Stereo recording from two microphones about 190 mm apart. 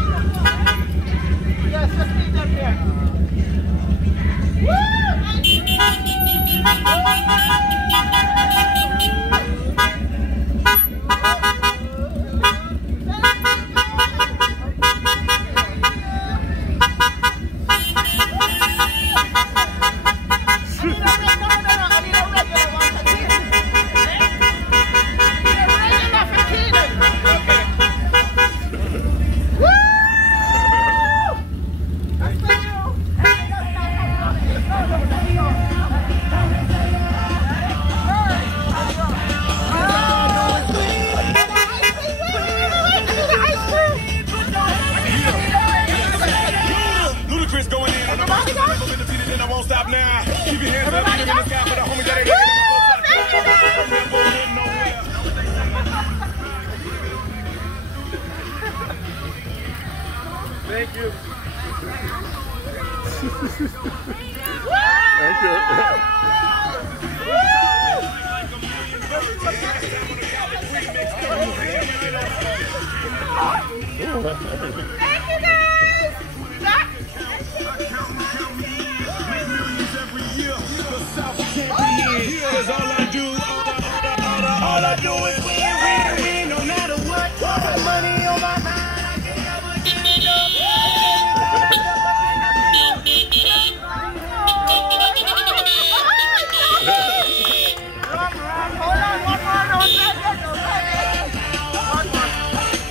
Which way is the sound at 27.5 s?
35° left (ahead or behind).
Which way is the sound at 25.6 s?
65° left (ahead or behind).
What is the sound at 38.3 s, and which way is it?
Music, 30° right (ahead or behind).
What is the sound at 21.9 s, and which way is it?
Vehicle, 25° left (ahead or behind).